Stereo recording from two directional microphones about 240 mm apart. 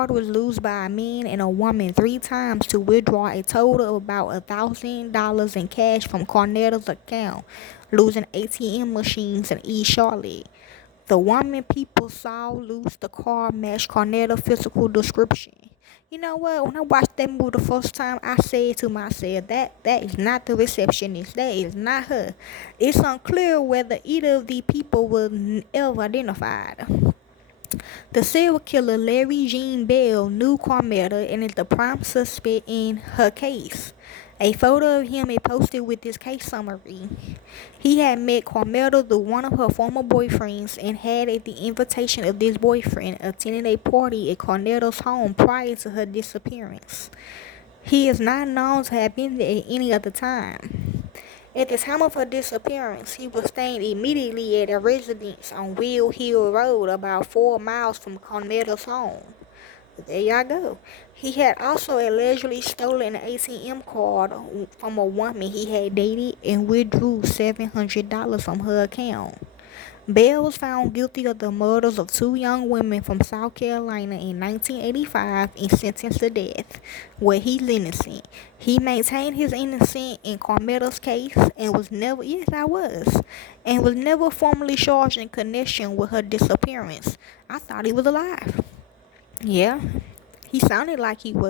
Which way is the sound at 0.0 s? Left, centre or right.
Left.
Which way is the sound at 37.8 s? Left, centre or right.
Left.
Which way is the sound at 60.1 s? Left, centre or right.
Left.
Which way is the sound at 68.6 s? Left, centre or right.
Left.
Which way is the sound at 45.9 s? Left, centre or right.
Left.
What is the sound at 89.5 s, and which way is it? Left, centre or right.
A woman's voice, left.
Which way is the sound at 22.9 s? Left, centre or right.
Left.